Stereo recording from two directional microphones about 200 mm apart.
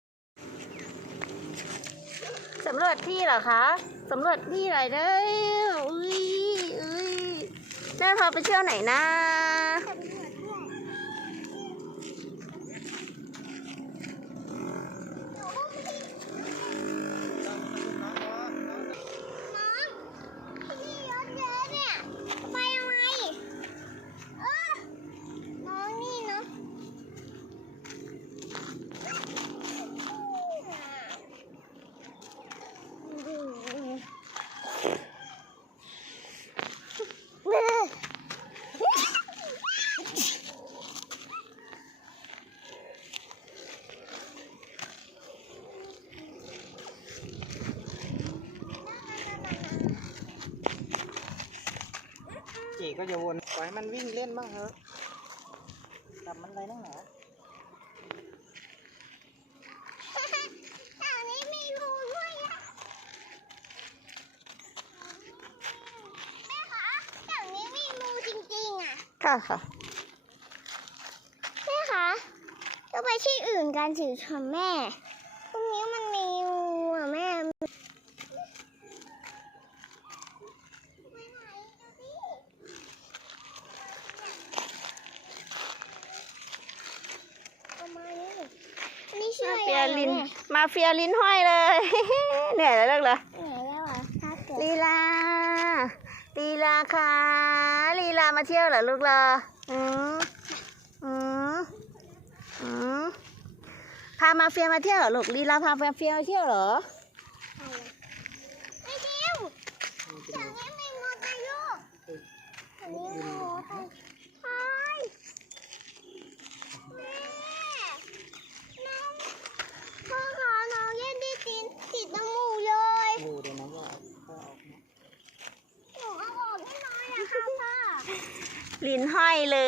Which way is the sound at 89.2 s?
25° left (ahead or behind).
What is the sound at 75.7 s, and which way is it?
Meow, 10° left (ahead or behind).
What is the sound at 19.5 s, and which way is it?
Wild animals, 35° right (ahead or behind).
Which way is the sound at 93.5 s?
20° left (ahead or behind).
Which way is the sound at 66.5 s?
15° right (ahead or behind).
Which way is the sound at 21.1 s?
15° right (ahead or behind).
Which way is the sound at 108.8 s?
5° left (ahead or behind).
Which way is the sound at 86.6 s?
35° right (ahead or behind).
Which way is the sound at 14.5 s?
40° left (ahead or behind).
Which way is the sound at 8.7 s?
Centre (ahead or behind).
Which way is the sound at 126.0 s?
40° left (ahead or behind).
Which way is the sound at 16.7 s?
45° left (ahead or behind).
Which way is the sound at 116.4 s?
40° right (ahead or behind).